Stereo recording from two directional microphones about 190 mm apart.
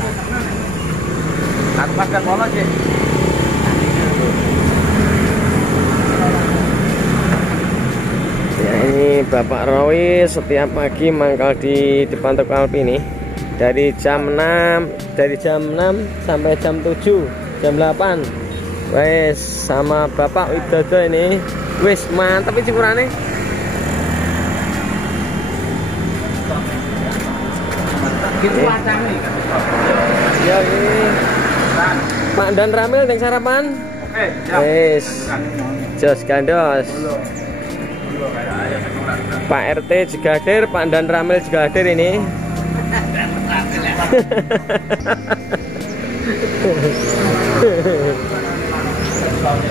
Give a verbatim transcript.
Aku paskan bola sih. Ya, ini Bapak Roy setiap pagi mangkal di depan toko Alpi nih. Dari jam enam, dari jam enam sampai jam tujuh, jam delapan. Wes sama Bapak Widodo ini. Wes mantap ini ukurannya. Gitu wacane. Ya ini. Pak dan Ramil yang sarapan. Oke, siap. Wes. Jos gandos. Pak R T juga hadir, Pak dan Ramil juga hadir ini.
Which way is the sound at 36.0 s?
Centre (ahead or behind).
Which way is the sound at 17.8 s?
30° left (ahead or behind).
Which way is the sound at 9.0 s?
10° left (ahead or behind).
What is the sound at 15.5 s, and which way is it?
Speech, 25° left (ahead or behind).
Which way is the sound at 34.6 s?
15° left (ahead or behind).